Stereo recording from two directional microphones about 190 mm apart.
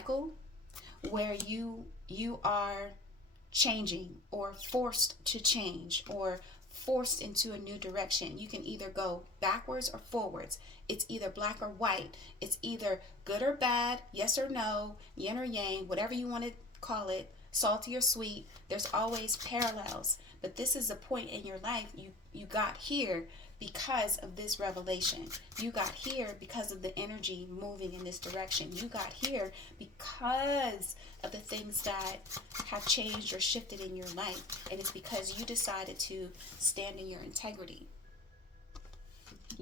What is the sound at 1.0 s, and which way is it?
Speech, 20° right (ahead or behind).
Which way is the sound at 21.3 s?
25° right (ahead or behind).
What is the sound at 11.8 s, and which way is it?
Speech, 25° right (ahead or behind).